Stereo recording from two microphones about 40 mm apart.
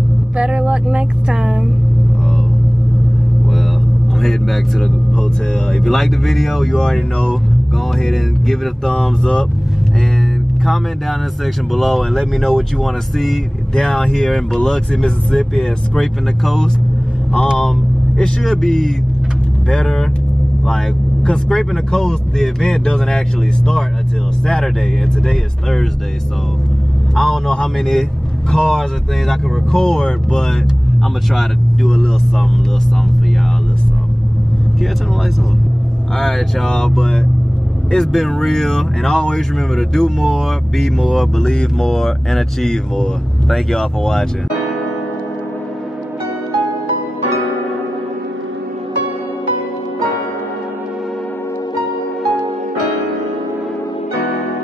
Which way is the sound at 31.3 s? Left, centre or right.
Centre.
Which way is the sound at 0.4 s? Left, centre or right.
Right.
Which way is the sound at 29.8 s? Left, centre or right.
Centre.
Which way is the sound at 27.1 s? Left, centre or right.
Centre.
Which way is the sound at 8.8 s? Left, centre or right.
Centre.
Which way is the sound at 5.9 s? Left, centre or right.
Centre.